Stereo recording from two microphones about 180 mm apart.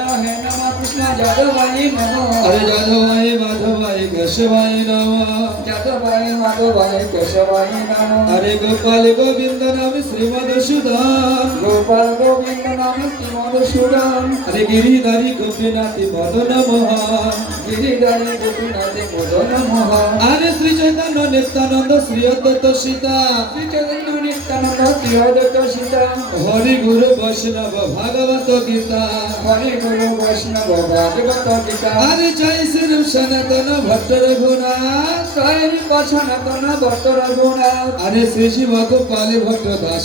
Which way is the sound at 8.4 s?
70° right (ahead or behind).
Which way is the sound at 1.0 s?
65° right (ahead or behind).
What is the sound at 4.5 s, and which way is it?
Speech, 60° right (ahead or behind).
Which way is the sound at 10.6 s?
55° right (ahead or behind).